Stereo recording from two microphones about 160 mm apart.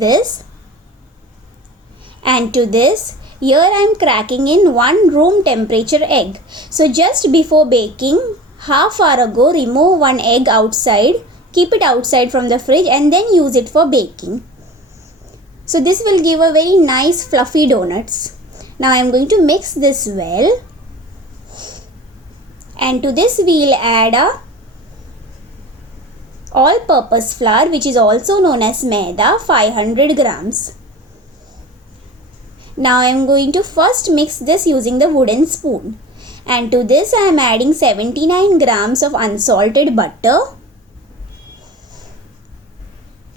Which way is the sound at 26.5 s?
30° right (ahead or behind).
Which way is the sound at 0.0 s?
25° right (ahead or behind).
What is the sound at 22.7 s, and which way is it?
A woman's voice, 30° right (ahead or behind).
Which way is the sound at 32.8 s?
25° right (ahead or behind).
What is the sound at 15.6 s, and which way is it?
A woman's voice, 25° right (ahead or behind).